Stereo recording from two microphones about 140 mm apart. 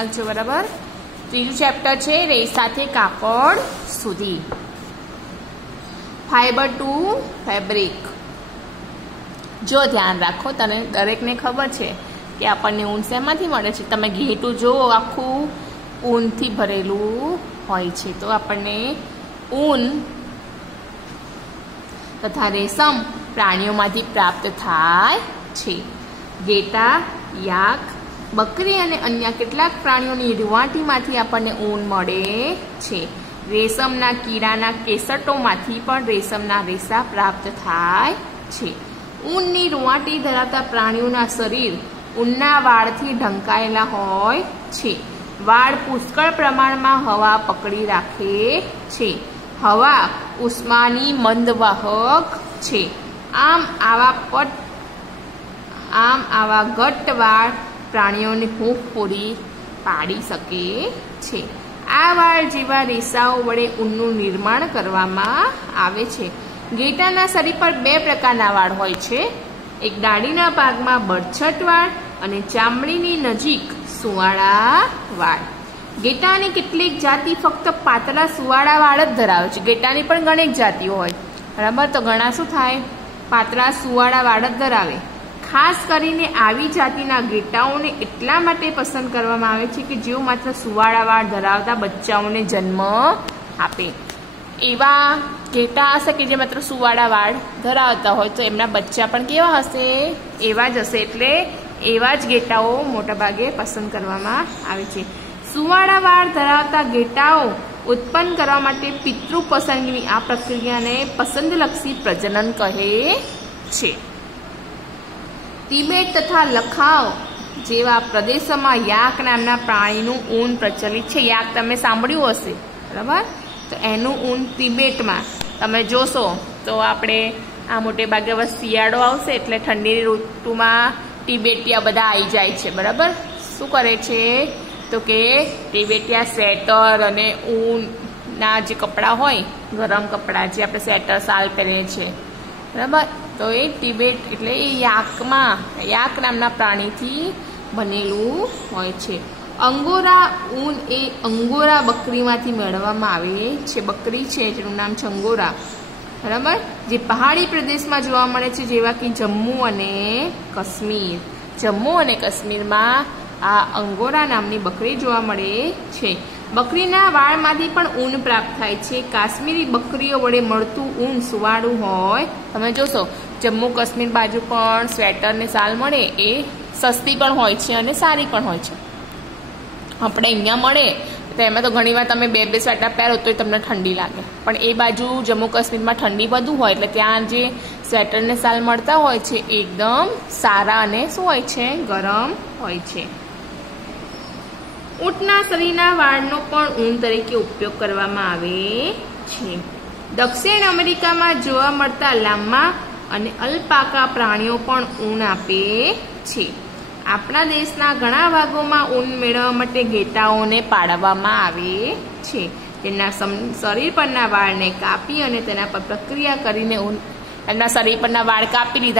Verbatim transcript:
बराबर। त्रीजું चैप्टर है रेसाथे कापड़ सुधी। Fibre to fabric. जो ध्यान राखो तने दरेक ने खबर है कि आपने ऊन शेमांथी मळे छे। तमे घेटू जो आखू ऊन थी भरेलू होय छे तो आपने ऊन तथा रेशम प्राणियों मांथी प्राप्त थाय छे। गेटा, याक, बकरी अने अन्य केटलाक प्राणियोनी रुवांटीमांथी आपने ऊन मळे छे। रेशमना कीड़ाना केसटोमांथी पण रेशमना रेसा प्राप्त थाय छे। ऊननी रुवांटी धरावता प्राणियोना शरीर ऊनना वाळथी ढंकायेला होय छे। वाळ पुष्कळ प्रमाणमां हवा पकड़ी राखे छे। हवा उष्मानी मंदवाहक छे। आम आवा पट आम आवा घट्ट वाळ प्राणियोने हूंफ पूरी पाड़ी सके छे। आ वाळ जेवा रेसाओ वडे ऊननुं निर्माण करवामां आवे छे। गेटाना शरीर पर बे प्रकारना वाळ होय छे। एक डाळीना भागमां बरछट वाळ अने चामડીની नजीक सुवाळा वाळ। गेटानी કેટલીક जाति फक्त पातळा सुवाळा वाळ ज धरावे छे। गेटानी पण घणी जातिओ होय बराबर। तो घणा शुं थाय पातळा सुवाळा वाळ ज धरावे। खास करीने आवी जातिना गेटाओने એટલા માટે પસંદ કરવામાં આવે છે કે જેઓ માત્ર સુવાળા વાળ ધરાવતા બચ્ચાઓને જન્મ આપે। એવા गेटा हशे कि जे मात्र सुवाळा वाळ धरावता होय तो एमना बच्चा पण केवा हशे एवा ज हशे। एटले एवा ज गेटाओ मोटा भागे पसंद करवामां आवे छे। सुवाळा वाळ धरावता गेटाओ उत्पन्न करवा माटे पितृ पसंदगीनी आ प्रक्रियाने पसंदलक्षी प्रजनन कहे छे। तिबेट तथा लखाओ जेवा प्रदेशोमां याक नामना प्राणीनुं ऊन प्रचलित छे। याक तमे सांभळ्युं हशे बराबर। तो एनु ऊन तिबेट में तमे जोशो तो आपणे आ मोटे भागे હવે શિયાળો આવશે એટલે ઠંડીની ઋતુમાં તિબેટિયા બધા આવી જાય છે બરાબર। શું કરે છે તો કે તિબેટિયા સ્વેટર અને ઊનના જે કપડા હોય ગરમ કપડા જે આપણે સ્વેટર શાલ પહેરીએ છીએ બરાબર। તો એ તિબેટ એટલે એ યાકમાં યાક નામના પ્રાણીથી બનેલું હોય છે। अंगोरा ऊन ए अंगोरा बकरी मांथी मेळववामां आवे छे। बकरी छे जेनुं नाम छे अंगोरा बराबर। जे पहाड़ी प्रदेश में जोवा मळे छे जेवा कि जम्मू अने काश्मीर। जम्मू अने काश्मीर में आ अंगोरा नामनी बकरी जोवा मळे छे। बकरीना वाळमांथी पण ऊन प्राप्त थाय छे। काश्मीरी बकरीओ वडे मळतुं ऊन सुवाळुं होय। तमे जोशो जम्मू काश्मीर बाजू पण स्वेटर ने शाल मळे ए सस्ती पण होय छे अने सारी पण होय छे। આપણે અહીંયા મળે તો એમાં તો ઘણીવાર તમે બે બે સ્વેટર પહેરો તો તમને ઠંડી લાગે પણ એ બાજુ જમ્મુ કાશ્મીરમાં ઠંડી વધુ હોય એટલે ત્યાં જે સ્વેટર ને શાલ મળતા હોય છે એકદમ સારા અને શું હોય છે ગરમ હોય છે। ઊંટના શરીરના વાળનો પણ ઊન તરીકે ઉપયોગ કરવામાં આવે છે। દક્ષિણ અમેરિકામાં જોવા મળતા લાંબા અને અલ્પાકા પ્રાણીઓ પણ ઊન આપે છે। આપણા દેશના ઘણા ભાગોમાં ઊન મેળવવા માટે ઘેટાઓને પાડવામાં આવે છે। તેના શરીર પરના વાળને કાપી અને તેના પર પ્રક્રિયા કરીને ઊન એમના શરીર પરના વાળ કાપી લીધા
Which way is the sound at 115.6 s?
20° right (ahead or behind).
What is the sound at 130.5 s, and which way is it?
A woman's voice, 20° right (ahead or behind).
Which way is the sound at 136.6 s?
35° right (ahead or behind).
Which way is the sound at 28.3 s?
25° right (ahead or behind).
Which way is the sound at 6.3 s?
20° right (ahead or behind).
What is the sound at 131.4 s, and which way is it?
A woman's voice, 25° right (ahead or behind).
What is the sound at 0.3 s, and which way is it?
Speech, 20° right (ahead or behind).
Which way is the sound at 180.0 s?
40° right (ahead or behind).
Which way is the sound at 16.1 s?
25° right (ahead or behind).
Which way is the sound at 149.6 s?
30° right (ahead or behind).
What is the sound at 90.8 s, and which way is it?
A woman's voice, 10° right (ahead or behind).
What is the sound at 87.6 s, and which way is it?
A woman's voice, 15° right (ahead or behind).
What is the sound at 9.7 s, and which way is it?
A woman's voice, 30° right (ahead or behind).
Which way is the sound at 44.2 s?
20° right (ahead or behind).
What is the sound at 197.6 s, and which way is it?
Speech, 5° left (ahead or behind).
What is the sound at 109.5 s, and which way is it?
A woman's voice, 15° right (ahead or behind).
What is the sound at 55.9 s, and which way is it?
A woman's voice, 25° right (ahead or behind).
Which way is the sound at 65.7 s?
25° right (ahead or behind).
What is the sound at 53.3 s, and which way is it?
A woman's voice, 25° right (ahead or behind).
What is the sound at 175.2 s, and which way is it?
A woman's voice, 25° right (ahead or behind).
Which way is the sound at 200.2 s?
20° right (ahead or behind).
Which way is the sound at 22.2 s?
25° right (ahead or behind).